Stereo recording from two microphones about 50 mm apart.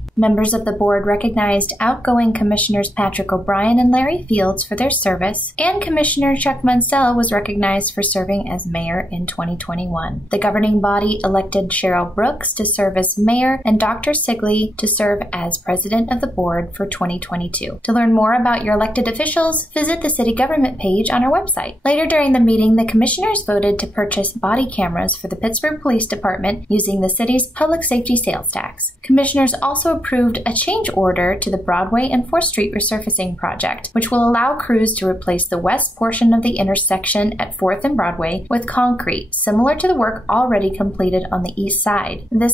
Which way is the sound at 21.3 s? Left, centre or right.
Left.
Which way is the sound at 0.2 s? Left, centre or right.
Left.